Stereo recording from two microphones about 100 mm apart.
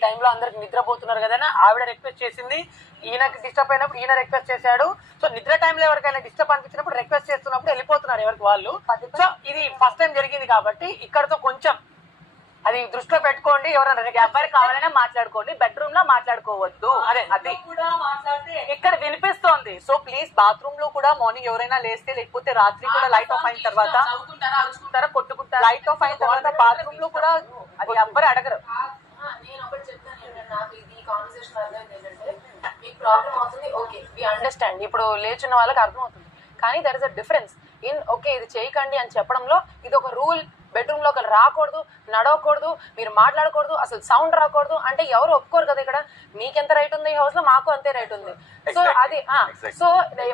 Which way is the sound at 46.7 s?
10° left (ahead or behind).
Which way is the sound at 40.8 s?
35° left (ahead or behind).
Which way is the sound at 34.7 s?
20° left (ahead or behind).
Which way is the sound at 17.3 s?
30° left (ahead or behind).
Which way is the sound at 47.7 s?
5° left (ahead or behind).